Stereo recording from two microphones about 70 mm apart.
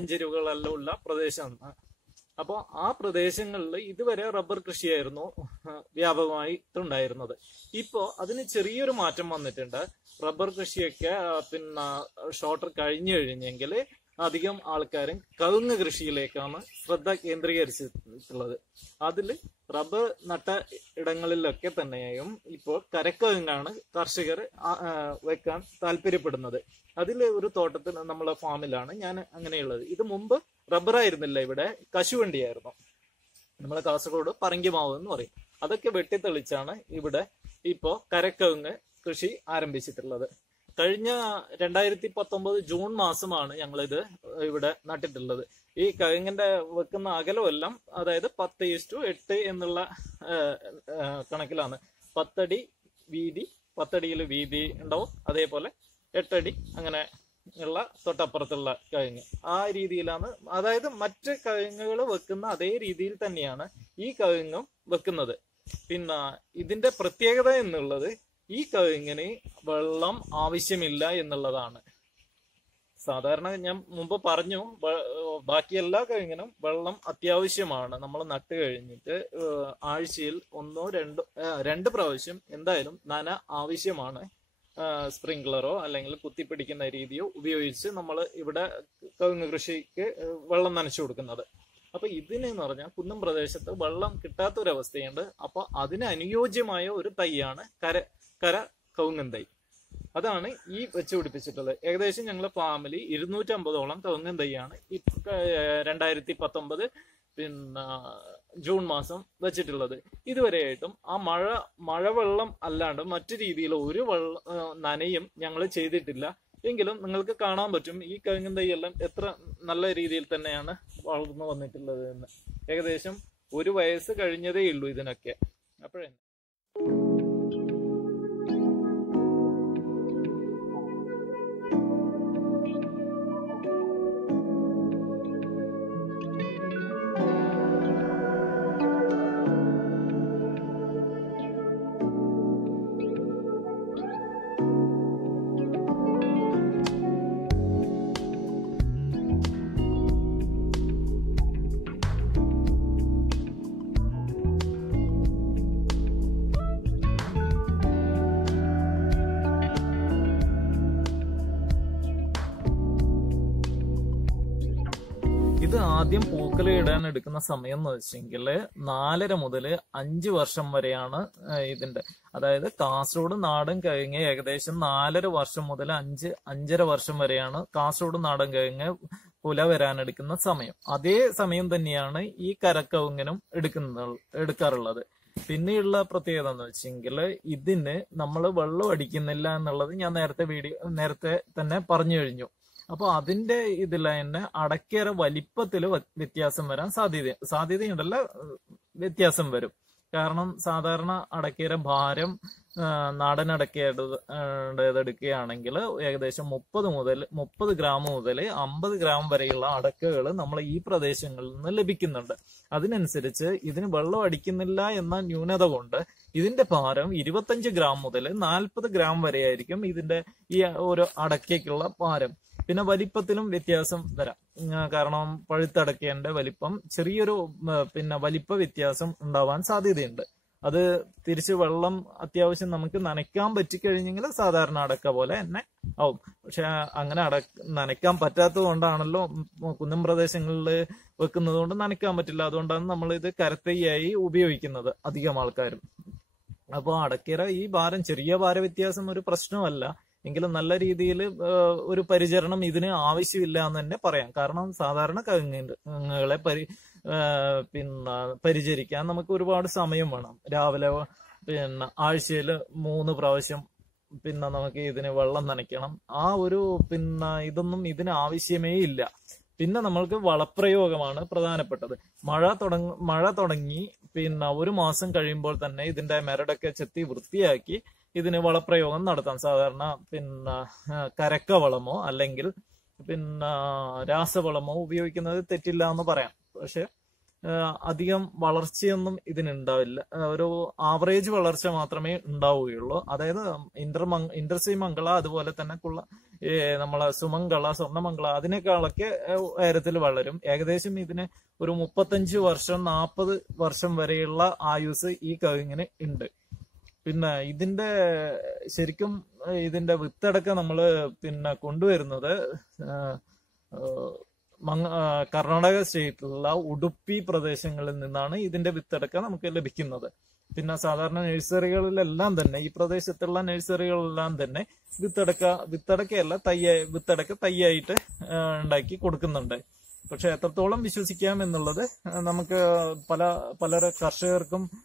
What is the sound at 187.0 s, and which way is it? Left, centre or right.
Speech, right.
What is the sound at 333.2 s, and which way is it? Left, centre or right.
Speech, right.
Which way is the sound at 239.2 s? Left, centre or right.
Right.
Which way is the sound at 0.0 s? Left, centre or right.
Right.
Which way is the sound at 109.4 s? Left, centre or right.
Right.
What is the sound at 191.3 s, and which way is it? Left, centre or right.
Speech, right.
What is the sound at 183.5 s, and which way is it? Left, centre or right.
Speech, centre.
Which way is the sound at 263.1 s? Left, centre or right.
Right.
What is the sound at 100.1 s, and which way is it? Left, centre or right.
Speech, right.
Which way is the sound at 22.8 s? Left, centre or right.
Right.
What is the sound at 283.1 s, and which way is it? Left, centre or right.
Speech, centre.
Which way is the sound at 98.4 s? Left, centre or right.
Right.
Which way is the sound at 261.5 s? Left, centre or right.
Right.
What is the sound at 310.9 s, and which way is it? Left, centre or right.
Speech, right.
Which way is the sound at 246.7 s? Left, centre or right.
Right.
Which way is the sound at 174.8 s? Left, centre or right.
Right.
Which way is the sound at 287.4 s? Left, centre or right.
Right.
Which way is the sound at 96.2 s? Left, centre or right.
Right.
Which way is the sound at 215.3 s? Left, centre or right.
Right.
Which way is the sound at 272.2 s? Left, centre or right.
Right.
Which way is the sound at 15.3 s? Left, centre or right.
Right.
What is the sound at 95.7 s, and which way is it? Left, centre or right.
Speech, right.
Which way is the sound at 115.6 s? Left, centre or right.
Right.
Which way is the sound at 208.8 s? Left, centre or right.
Right.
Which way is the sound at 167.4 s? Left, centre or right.
Centre.